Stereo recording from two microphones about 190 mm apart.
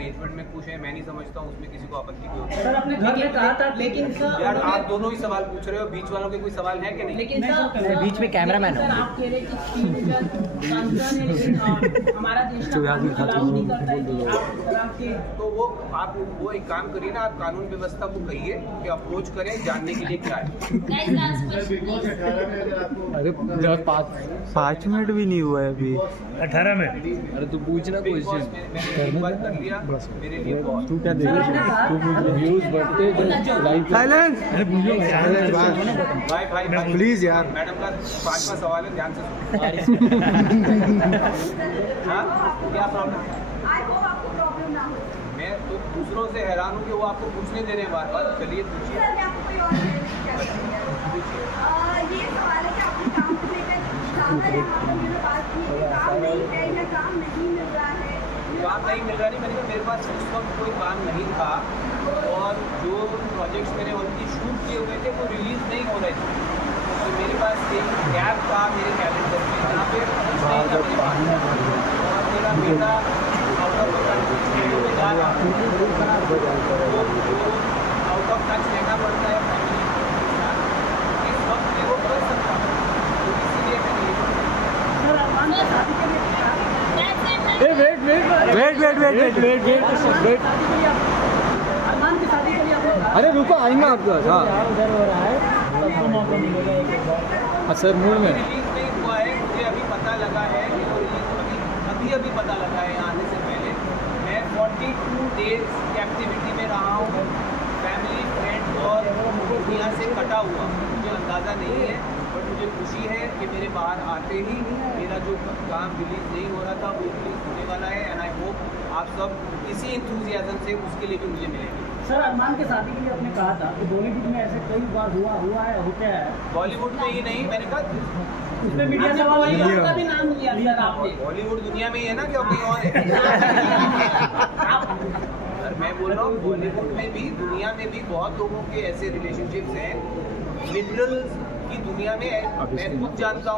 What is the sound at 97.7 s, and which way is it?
Speech, 35° right (ahead or behind).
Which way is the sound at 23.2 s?
35° right (ahead or behind).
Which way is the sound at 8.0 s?
50° right (ahead or behind).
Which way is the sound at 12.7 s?
25° right (ahead or behind).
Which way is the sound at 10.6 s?
50° right (ahead or behind).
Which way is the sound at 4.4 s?
Centre (ahead or behind).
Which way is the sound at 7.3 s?
65° right (ahead or behind).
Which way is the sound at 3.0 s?
65° right (ahead or behind).